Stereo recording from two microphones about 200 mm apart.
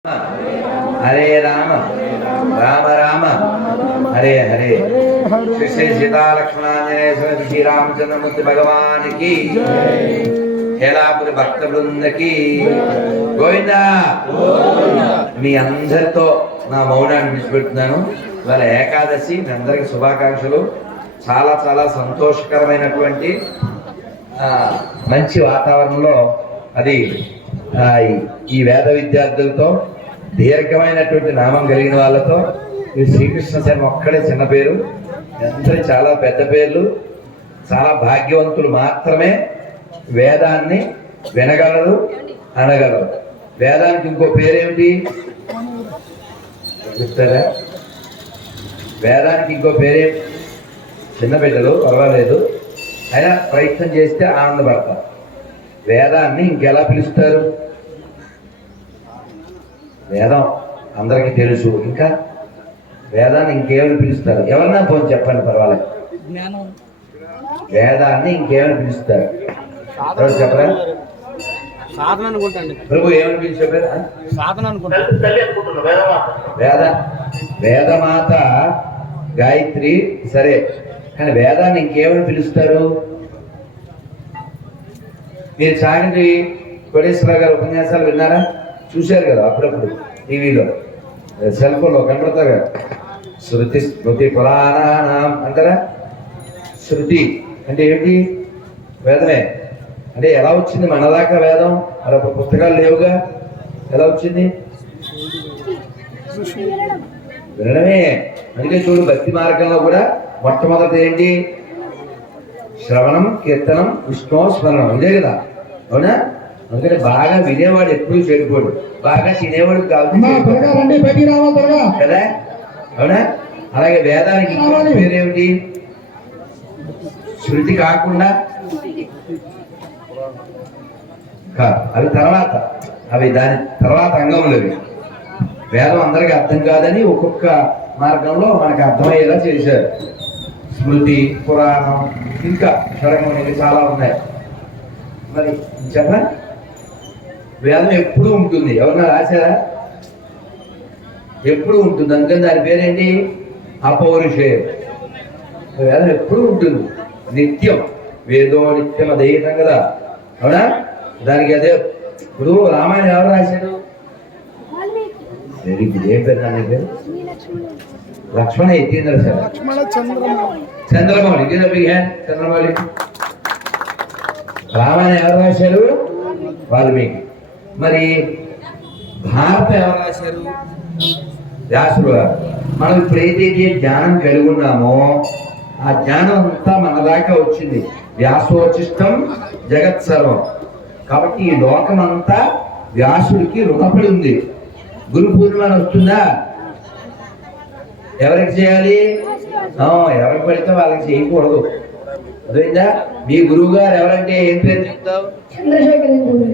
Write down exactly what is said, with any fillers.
हरे राम राम राम हरे हरे। श्री श्री सीता लक्ष्मणांजनेय समेत श्री रामचंद्र मूर्ति भगवान की हेलापुरी भक्त वृंद की गोविंदा। మీ అందరితో నా మౌనాన్ని విడిచిపెడుతున్నాను। ఇవాళ ఏకాదశి, మీ అందరికి శుభాకాంక్షలు। చాలా చాలా సంతోషకరమైనటువంటి మంచి వాతావరణంలో అది ఈ వేద విద్యార్థులతో దీర్ఘమైనటువంటి నామం కలిగిన వాళ్ళతో ఈ శ్రీకృష్ణ శర్మ ఒక్కడే చిన్న పేరు, అందరూ చాలా పెద్ద పేర్లు। చాలా భాగ్యవంతులు మాత్రమే వేదాన్ని వినగలరు, అనగలరు। వేదానికి ఇంకో పేరేమిటి చెప్తారా? వేదానికి ఇంకో పేరేమిటి? చిన్న బిడ్డలు పర్వాలేదు, అయినా ప్రయత్నం చేస్తే ఆనందపడతారు। వేదాన్ని ఇంకెలా పిలుస్తారు? వేదం అందరికీ తెలుసు, ఇంకా వేదాన్ని ఇంకేమని పిలుస్తారు? ఎవరన్నా పోనీ చెప్పండి, పర్వాలేదు। వేదాన్ని ఇంకేమని పిలుస్తారు? ఎవరు చెప్పరా? ప్రభు ఏమని పిలిచారు? వేద వేదమాత గాయత్రి సరే, కానీ వేదాన్ని ఇంకేమని పిలుస్తారు? మీరు చాగంటి కోటేశ్వరరావు గారు ఉపన్యాసాలు విన్నారా? చూశారు కదా అప్పుడప్పుడు టీవీలో, సెల్ ఫోన్లో కనపడతారు కదా। శృతి స్మృతి పురాణానాం అంటారా? శృతి అంటే ఏమిటి? వేదమే అంటే ఎలా వచ్చింది మనదాకా వేదం? మరి అప్పుడు పుస్తకాలు లేవుగా, ఎలా వచ్చింది? వినడమే। అందుకే చూడు, భక్తి మార్గంలో కూడా మొట్టమొదటి ఏంటి? శ్రవణం, కీర్తనం, విష్ణు స్మరణం, ఇదే కదా, అవునా? అందుకని బాగా వినేవాడు ఎప్పుడు చెడిపోడు, బాగా తినేవాడు కాదు కదా, అవునా? అలాగే వేదానికి పేరేమిటి? శృతి కాకుండా కాదు, అవి తర్వాత, అవి దాని తర్వాత అంగములు అవి। వేదం అందరికీ అర్థం కాదని ఒక్కొక్క మార్గంలో మనకు అర్థమయ్యేలా చేశారు। స్మృతి, పురాణం, ఇంకా షడగం, ఇంకా చాలా ఉన్నాయి। మరి చెప్ప వేదం ఎప్పుడు ఉంటుంది, ఎవరన్నా రాశారా? ఎప్పుడు ఉంటుంది, అందుకని దాని పేరేంటి? అపౌరుషేయం। వేదం ఎప్పుడు ఉంటుంది, నిత్యం, వేదో నిత్యం అదైతం కదా, అవునా? దానికి అదే. ఇప్పుడు రామాయణం ఎవరు రాశారు? Very good. ఏం పేరు దాని పేరు? లక్ష్మణ యతీంద్ర సార్, చంద్రమౌళి, చంద్రమౌళి. రామాయణం ఎవరు రాశారు? వాల్మీకి. మరి భారతం ఎవరు రాశారు? వ్యాసుడు గారు. మనం ఇప్పుడు ఏదైతే జ్ఞానం కలిగి ఉన్నామో ఆ జ్ఞానం అంతా మన దాకా వచ్చింది. వ్యాసోచిష్టం జగత్ సర్వం. కాబట్టి ఈ లోకం అంతా వ్యాసుడికి రుణపడి ఉంది. గురు పూర్ణిమ వస్తుందా? ఎవరికి చేయాలి? ఎవరికి పడితే వాళ్ళకి చేయకూడదు, అర్థమైందా? మీ గురువు గారు ఎవరంటే ఏం పేరు చెప్తావు?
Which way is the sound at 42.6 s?
55° left (ahead or behind).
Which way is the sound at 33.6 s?
50° left (ahead or behind).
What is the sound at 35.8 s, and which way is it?
A man's voice, 50° left (ahead or behind).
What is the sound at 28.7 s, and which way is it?
A man's voice, 45° left (ahead or behind).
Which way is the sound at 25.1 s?
50° left (ahead or behind).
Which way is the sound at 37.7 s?
50° left (ahead or behind).